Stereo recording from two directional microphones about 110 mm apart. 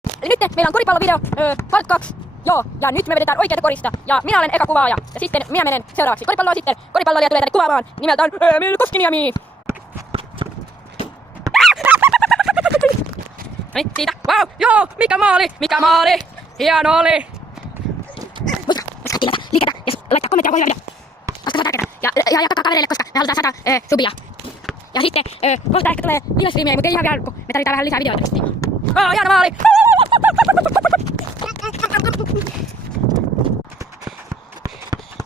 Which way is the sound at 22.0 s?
30° left (ahead or behind).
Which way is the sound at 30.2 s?
15° right (ahead or behind).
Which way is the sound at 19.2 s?
50° left (ahead or behind).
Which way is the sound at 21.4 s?
40° left (ahead or behind).